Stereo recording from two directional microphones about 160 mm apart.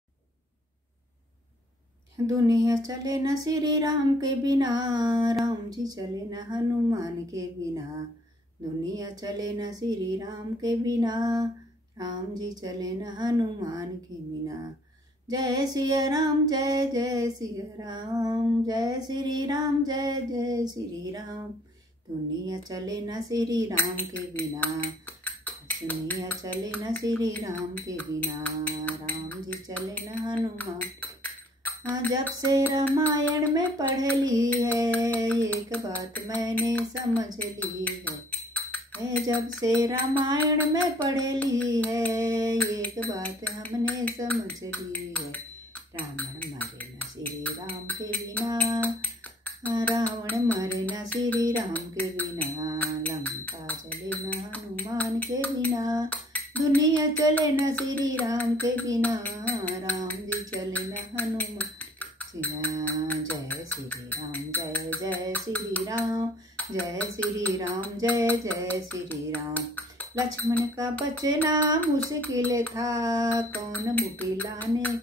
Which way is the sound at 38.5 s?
10° left (ahead or behind).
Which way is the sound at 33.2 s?
25° right (ahead or behind).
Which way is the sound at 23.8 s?
10° left (ahead or behind).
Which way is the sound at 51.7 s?
10° left (ahead or behind).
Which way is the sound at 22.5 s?
25° right (ahead or behind).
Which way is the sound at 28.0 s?
10° left (ahead or behind).